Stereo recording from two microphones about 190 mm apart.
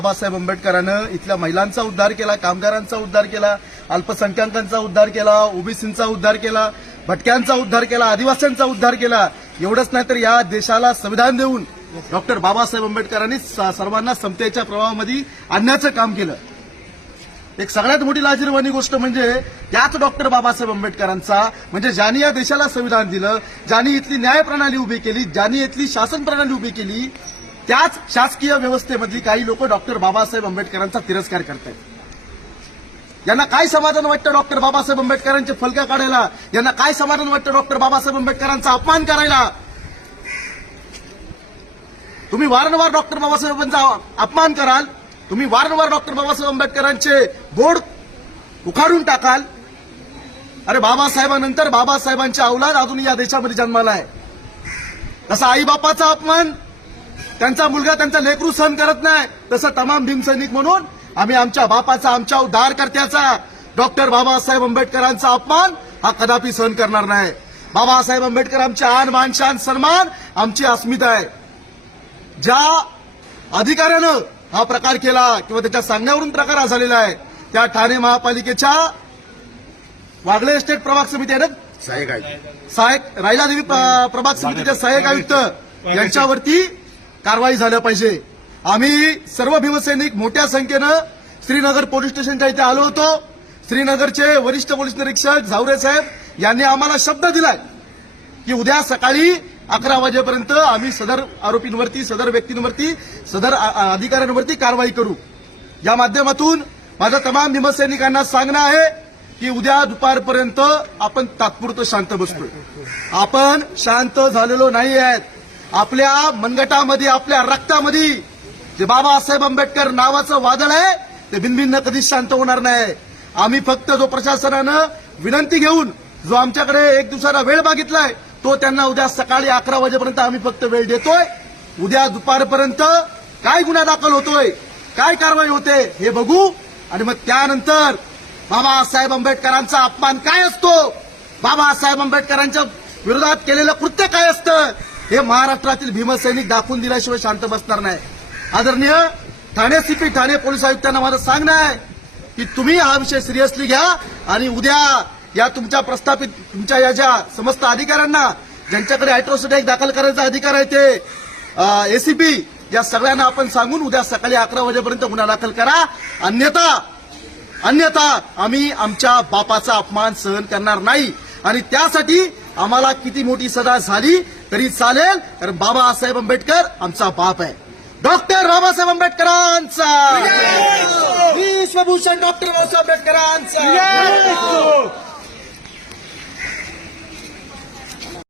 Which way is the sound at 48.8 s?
10° right (ahead or behind).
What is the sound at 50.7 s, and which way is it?
A man's voice, centre (ahead or behind).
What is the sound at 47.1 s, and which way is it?
A man's voice, 5° right (ahead or behind).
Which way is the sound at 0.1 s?
Centre (ahead or behind).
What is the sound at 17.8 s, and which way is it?
A man's voice, 5° right (ahead or behind).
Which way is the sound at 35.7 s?
Centre (ahead or behind).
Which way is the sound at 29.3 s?
20° right (ahead or behind).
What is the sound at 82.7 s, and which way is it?
A man's voice, 5° right (ahead or behind).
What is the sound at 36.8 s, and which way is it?
A man's voice, 20° right (ahead or behind).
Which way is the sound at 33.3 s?
15° right (ahead or behind).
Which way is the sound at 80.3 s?
10° right (ahead or behind).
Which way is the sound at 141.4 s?
5° right (ahead or behind).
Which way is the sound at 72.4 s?
10° right (ahead or behind).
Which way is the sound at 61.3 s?
5° right (ahead or behind).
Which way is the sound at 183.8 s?
5° left (ahead or behind).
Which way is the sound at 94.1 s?
5° right (ahead or behind).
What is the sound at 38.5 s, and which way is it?
A man's voice, centre (ahead or behind).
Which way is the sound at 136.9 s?
5° right (ahead or behind).